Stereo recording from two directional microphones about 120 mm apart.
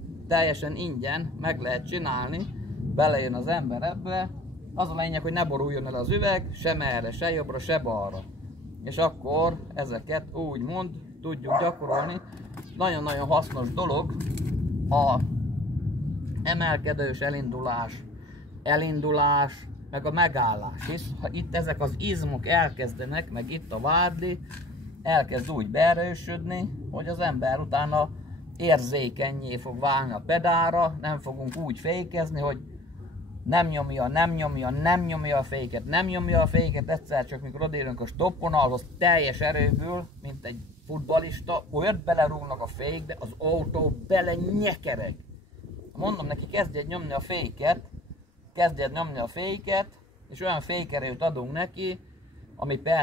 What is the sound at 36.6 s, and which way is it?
A man's voice, 35° right (ahead or behind).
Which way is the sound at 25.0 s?
35° right (ahead or behind).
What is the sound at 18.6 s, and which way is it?
Speech, 35° right (ahead or behind).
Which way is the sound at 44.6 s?
30° right (ahead or behind).